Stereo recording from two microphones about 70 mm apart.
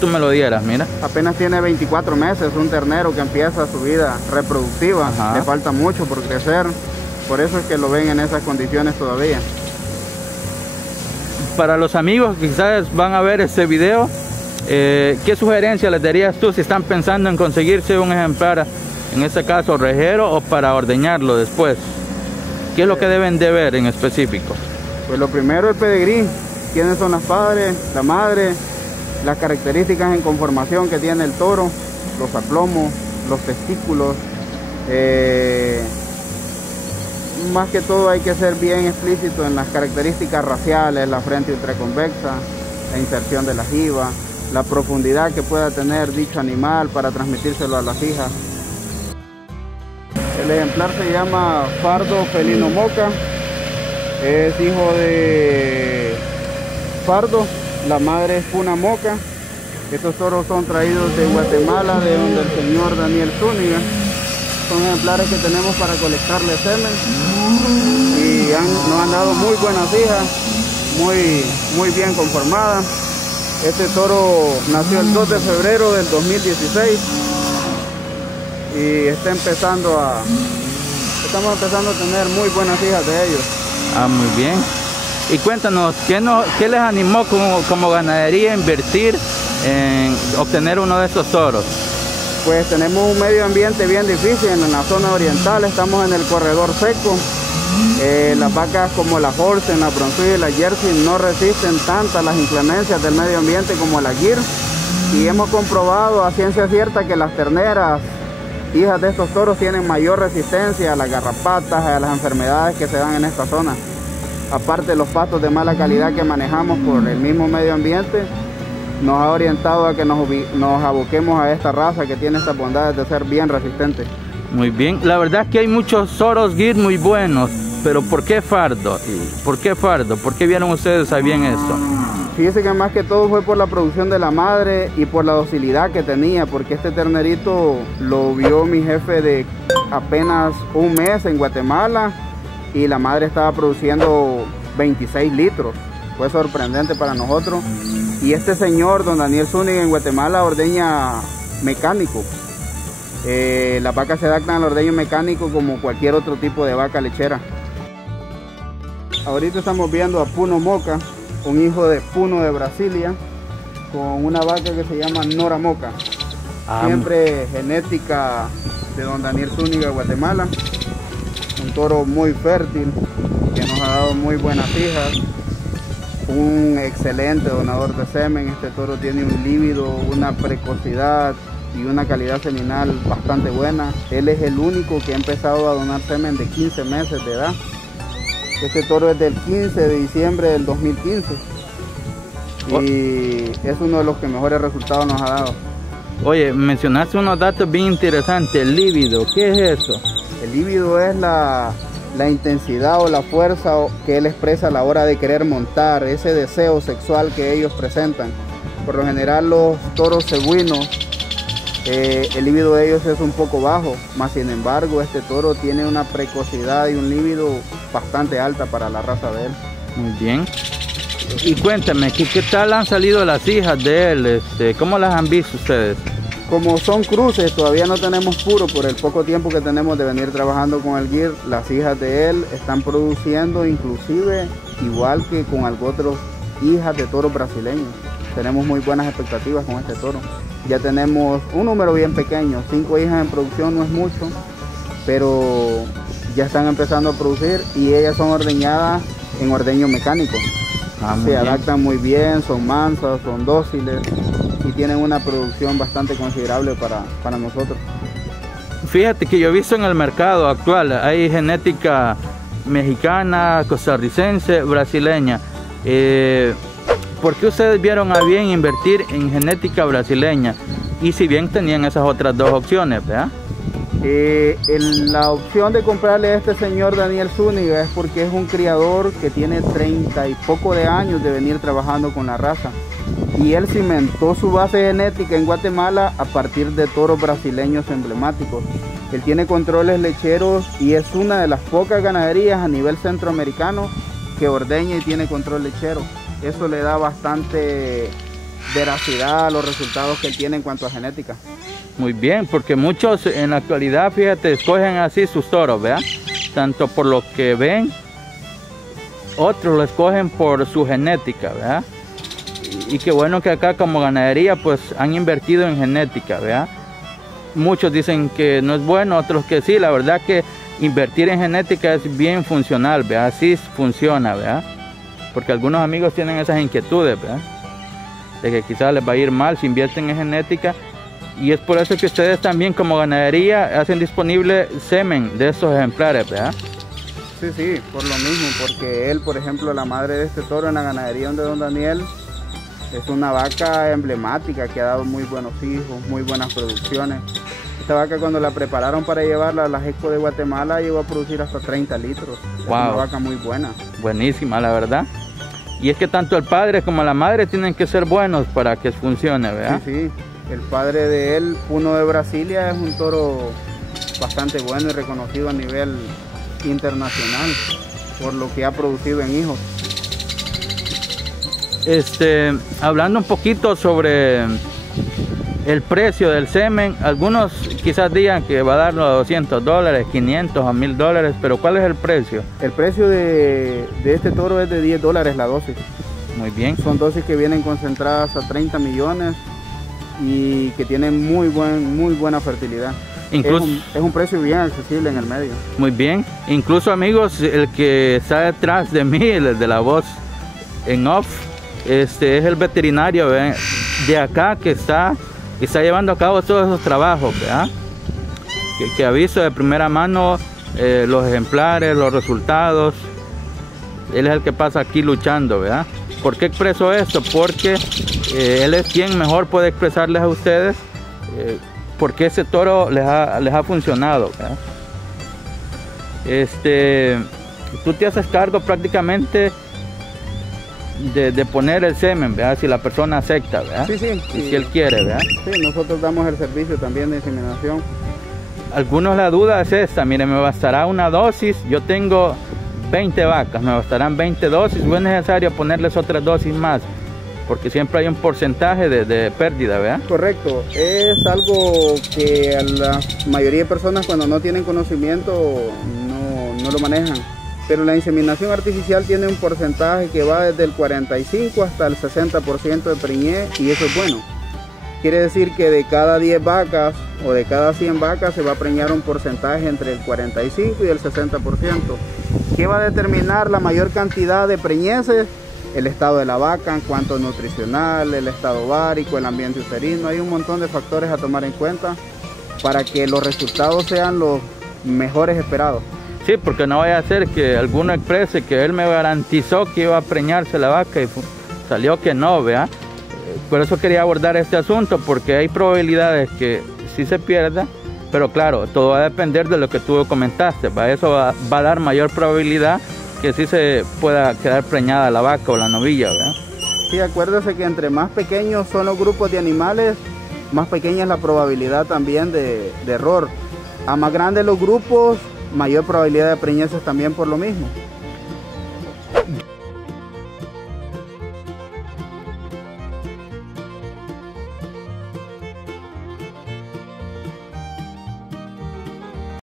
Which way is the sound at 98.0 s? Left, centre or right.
Left.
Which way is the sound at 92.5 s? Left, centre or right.
Left.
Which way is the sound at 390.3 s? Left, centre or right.
Left.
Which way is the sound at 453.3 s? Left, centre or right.
Right.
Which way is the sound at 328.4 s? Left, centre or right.
Centre.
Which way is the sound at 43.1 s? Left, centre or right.
Left.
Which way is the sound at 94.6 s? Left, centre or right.
Centre.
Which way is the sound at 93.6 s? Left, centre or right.
Left.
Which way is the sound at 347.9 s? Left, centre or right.
Right.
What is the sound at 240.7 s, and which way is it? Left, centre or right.
Speech, left.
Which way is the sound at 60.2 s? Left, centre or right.
Centre.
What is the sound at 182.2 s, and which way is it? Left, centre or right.
Speech, centre.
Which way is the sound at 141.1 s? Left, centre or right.
Left.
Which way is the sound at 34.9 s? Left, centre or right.
Left.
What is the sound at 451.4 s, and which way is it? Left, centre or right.
Speech, centre.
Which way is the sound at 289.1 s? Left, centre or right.
Left.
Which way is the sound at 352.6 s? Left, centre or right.
Centre.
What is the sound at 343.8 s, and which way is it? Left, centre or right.
Speech, right.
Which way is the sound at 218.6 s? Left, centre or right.
Left.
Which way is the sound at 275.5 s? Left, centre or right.
Left.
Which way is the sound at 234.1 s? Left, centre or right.
Left.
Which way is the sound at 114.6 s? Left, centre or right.
Left.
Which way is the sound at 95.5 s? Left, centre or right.
Left.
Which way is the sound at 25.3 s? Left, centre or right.
Centre.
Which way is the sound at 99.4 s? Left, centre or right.
Centre.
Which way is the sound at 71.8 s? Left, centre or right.
Right.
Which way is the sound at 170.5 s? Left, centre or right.
Centre.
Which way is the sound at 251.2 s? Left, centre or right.
Left.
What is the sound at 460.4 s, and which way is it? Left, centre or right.
Speech, right.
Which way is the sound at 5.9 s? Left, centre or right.
Left.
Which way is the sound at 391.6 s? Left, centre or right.
Left.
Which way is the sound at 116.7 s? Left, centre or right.
Centre.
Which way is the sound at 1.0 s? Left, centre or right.
Left.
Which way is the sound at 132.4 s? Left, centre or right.
Left.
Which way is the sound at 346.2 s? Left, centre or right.
Left.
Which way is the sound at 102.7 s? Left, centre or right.
Left.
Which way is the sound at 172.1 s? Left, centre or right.
Left.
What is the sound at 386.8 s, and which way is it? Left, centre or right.
Speech, left.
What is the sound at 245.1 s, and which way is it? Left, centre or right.
Speech, left.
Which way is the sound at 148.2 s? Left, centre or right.
Left.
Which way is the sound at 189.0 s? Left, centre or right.
Left.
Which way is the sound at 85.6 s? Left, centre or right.
Centre.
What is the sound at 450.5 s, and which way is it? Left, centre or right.
Speech, centre.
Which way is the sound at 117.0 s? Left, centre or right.
Left.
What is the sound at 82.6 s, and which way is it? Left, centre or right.
Speech, left.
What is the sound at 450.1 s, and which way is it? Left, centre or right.
Speech, right.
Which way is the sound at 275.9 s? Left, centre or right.
Left.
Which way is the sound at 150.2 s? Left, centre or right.
Left.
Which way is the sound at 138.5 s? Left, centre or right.
Left.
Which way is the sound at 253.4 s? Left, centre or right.
Left.